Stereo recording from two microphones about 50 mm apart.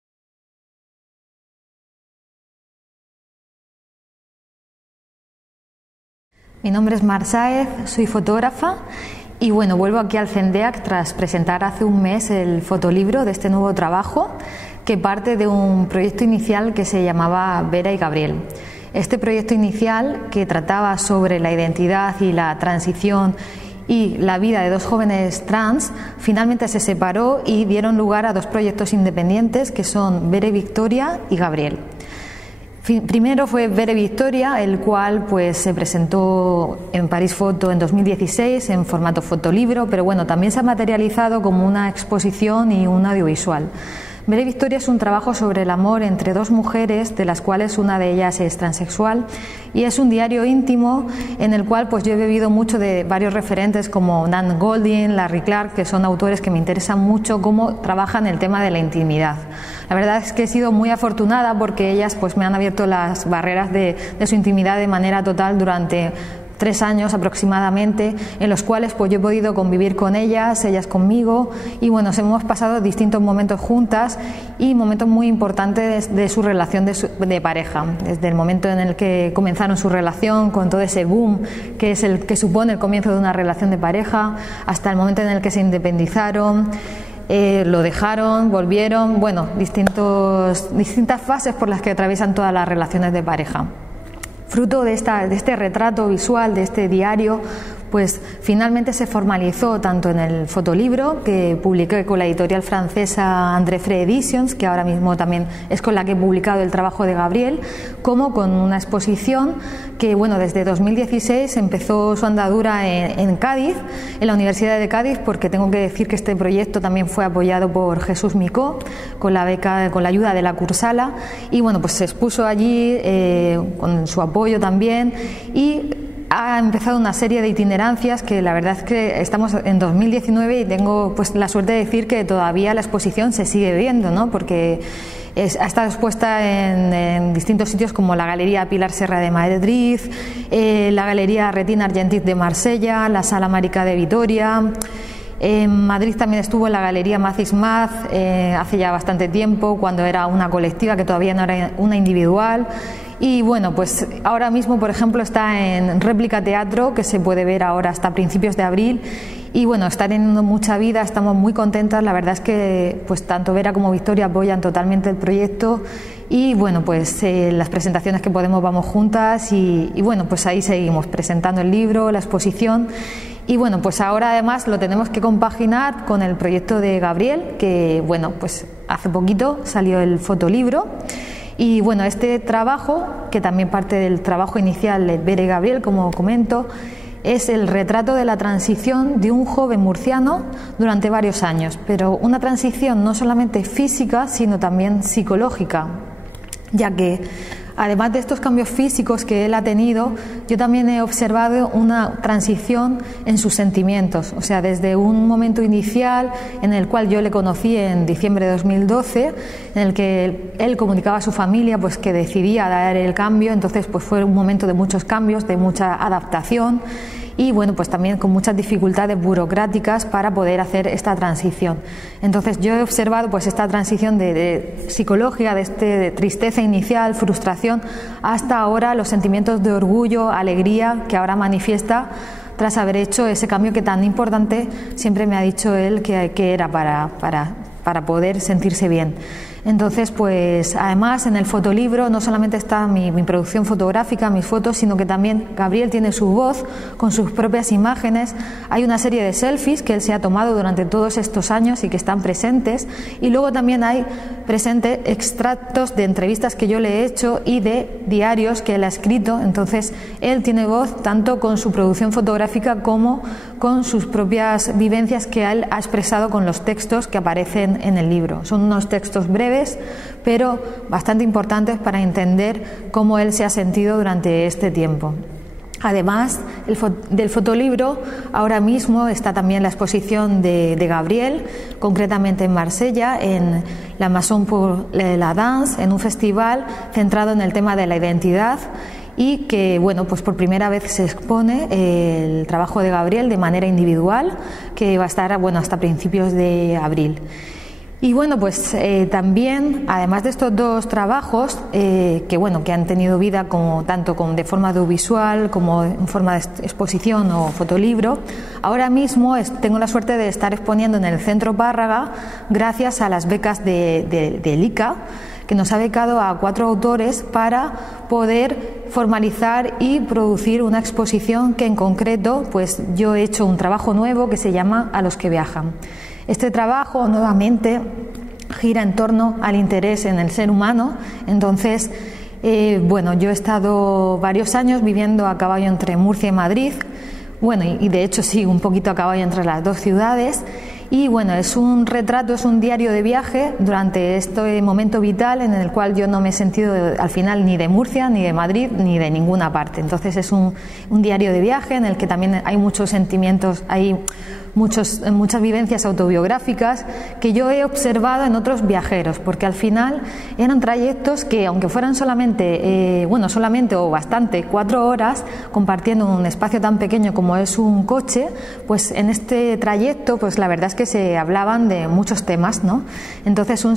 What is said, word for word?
Mi nombre es Mar Sáez, soy fotógrafa y bueno, vuelvo aquí al CENDEAC tras presentar hace un mes el fotolibro de este nuevo trabajo que parte de un proyecto inicial que se llamaba Vera y Gabriel. Este proyecto inicial, que trataba sobre la identidad y la transición y la vida de dos jóvenes trans, finalmente se separó y dieron lugar a dos proyectos independientes que son Vera y Victoria y Gabriel. Primero fue Vera y Victoria, el cual pues se presentó en París Foto en dos mil dieciséis en formato fotolibro, pero bueno, también se ha materializado como una exposición y un audiovisual. Vera y Victoria es un trabajo sobre el amor entre dos mujeres, de las cuales una de ellas es transexual, y es un diario íntimo en el cual pues yo he bebido mucho de varios referentes como Nan Goldin, Larry Clark, que son autores que me interesan mucho cómo trabajan el tema de la intimidad. La verdad es que he sido muy afortunada porque ellas pues me han abierto las barreras de, de su intimidad de manera total durante tres años aproximadamente, en los cuales pues yo he podido convivir con ellas, ellas conmigo, y bueno, hemos pasado distintos momentos juntas y momentos muy importantes de, de su relación de, su, de pareja, desde el momento en el que comenzaron su relación con todo ese boom que es el que supone el comienzo de una relación de pareja, hasta el momento en el que se independizaron. Eh, lo dejaron, volvieron, bueno, distintos, distintas fases por las que atraviesan todas las relaciones de pareja. Fruto de, esta, de este retrato visual, de este diario, pues finalmente se formalizó tanto en el fotolibro que publiqué con la editorial francesa André Frey Editions, que ahora mismo también es con la que he publicado el trabajo de Gabriel, como con una exposición que bueno, desde dos mil dieciséis empezó su andadura en, en Cádiz, en la Universidad de Cádiz, porque tengo que decir que este proyecto también fue apoyado por Jesús Micó con la beca, con la ayuda de la Cursala, y bueno, pues se expuso allí eh, con su apoyo también, y ha empezado una serie de itinerancias que la verdad es que estamos en dos mil diecinueve y tengo pues la suerte de decir que todavía la exposición se sigue viendo, ¿no? Porque es, ha estado expuesta en, en distintos sitios como la Galería Pilar Serra de Madrid, eh, la Galería Retina Argentit de Marsella, la Sala Marica de Vitoria. En Madrid también estuvo en la Galería Macis Maz eh, hace ya bastante tiempo, cuando era una colectiva, que todavía no era una individual. Y bueno, pues ahora mismo, por ejemplo, está en Réplica Teatro, que se puede ver ahora hasta principios de abril. Y bueno, está teniendo mucha vida, estamos muy contentas. La verdad es que pues tanto Vera como Victoria apoyan totalmente el proyecto. Y bueno, pues eh, las presentaciones que podemos vamos juntas y, y bueno, pues ahí seguimos presentando el libro, la exposición. Y bueno, pues ahora además lo tenemos que compaginar con el proyecto de Gabriel, que bueno, pues hace poquito salió el fotolibro. Y bueno, este trabajo, que también parte del trabajo inicial de Vera y Gabriel, como comento, es el retrato de la transición de un joven murciano durante varios años, pero una transición no solamente física, sino también psicológica. ya que además de estos cambios físicos que él ha tenido, yo también he observado una transición en sus sentimientos. O sea, desde un momento inicial en el cual yo le conocí en diciembre de dos mil doce, en el que él comunicaba a su familia pues que decidía dar el cambio, entonces pues fue un momento de muchos cambios, de mucha adaptación y bueno, pues también con muchas dificultades burocráticas para poder hacer esta transición. Entonces yo he observado pues esta transición de, de psicología, de, este, de tristeza inicial, frustración, hasta ahora los sentimientos de orgullo, alegría que ahora manifiesta tras haber hecho ese cambio que tan importante siempre me ha dicho él que, que era para, para, para poder sentirse bien. Entonces, pues además en el fotolibro no solamente está mi, mi producción fotográfica, mis fotos, sino que también Gabriel tiene su voz con sus propias imágenes. Hay una serie de selfies que él se ha tomado durante todos estos años y que están presentes, y luego también hay presentes extractos de entrevistas que yo le he hecho y de diarios que él ha escrito. Entonces él tiene voz tanto con su producción fotográfica como con sus propias vivencias que él ha expresado con los textos que aparecen en el libro. Son unos textos breves pero bastante importantes para entender cómo él se ha sentido durante este tiempo. Además el fo del fotolibro, ahora mismo está también la exposición de, de Gabriel, concretamente en Marsella, en la Maison pour la Danse, en un festival centrado en el tema de la identidad, y que bueno, pues por primera vez se expone el trabajo de Gabriel de manera individual, que va a estar bueno, hasta principios de abril. Y bueno, pues eh, también, además de estos dos trabajos, eh, que bueno, que han tenido vida como, tanto como de forma audiovisual como en forma de exposición o fotolibro, ahora mismo es, tengo la suerte de estar exponiendo en el Centro Párraga gracias a las becas de, de, de L I C A, que nos ha becado a cuatro autores para poder formalizar y producir una exposición que en concreto pues yo he hecho un trabajo nuevo que se llama A los que viajan. Este trabajo nuevamente gira en torno al interés en el ser humano. Entonces, eh, bueno, yo he estado varios años viviendo a caballo entre Murcia y Madrid, bueno, y, y de hecho sí, un poquito a caballo entre las dos ciudades. Y bueno, es un retrato, es un diario de viaje durante este momento vital en el cual yo no me he sentido al final ni de Murcia, ni de Madrid, ni de ninguna parte. Entonces es un, un diario de viaje en el que también hay muchos sentimientos, hay muchos, muchas vivencias autobiográficas que yo he observado en otros viajeros, porque al final eran trayectos que, aunque fueran solamente, eh, bueno, solamente o bastante cuatro horas, compartiendo un espacio tan pequeño como es un coche, pues en este trayecto, pues la verdad es que se hablaban de muchos temas, ¿no? Entonces un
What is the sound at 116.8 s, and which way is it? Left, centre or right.
A woman's voice, centre.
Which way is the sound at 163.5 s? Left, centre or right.
Centre.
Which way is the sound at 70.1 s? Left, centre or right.
Centre.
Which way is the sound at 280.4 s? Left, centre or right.
Centre.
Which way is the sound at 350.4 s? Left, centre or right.
Centre.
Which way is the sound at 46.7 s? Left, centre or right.
Centre.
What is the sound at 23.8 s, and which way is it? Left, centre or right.
A woman's voice, centre.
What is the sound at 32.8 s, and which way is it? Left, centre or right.
A woman's voice, centre.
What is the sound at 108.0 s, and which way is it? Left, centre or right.
A woman's voice, centre.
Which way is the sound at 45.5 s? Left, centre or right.
Right.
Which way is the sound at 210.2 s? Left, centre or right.
Centre.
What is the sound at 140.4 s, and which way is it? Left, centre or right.
A woman's voice, centre.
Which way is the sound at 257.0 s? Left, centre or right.
Centre.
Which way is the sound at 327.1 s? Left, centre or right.
Centre.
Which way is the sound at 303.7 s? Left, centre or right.
Centre.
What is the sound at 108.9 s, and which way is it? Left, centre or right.
A woman's voice, centre.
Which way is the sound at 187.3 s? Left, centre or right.
Centre.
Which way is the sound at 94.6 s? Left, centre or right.
Centre.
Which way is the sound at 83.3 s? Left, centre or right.
Right.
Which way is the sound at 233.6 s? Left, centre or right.
Centre.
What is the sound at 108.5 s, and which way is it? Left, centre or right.
A woman's voice, right.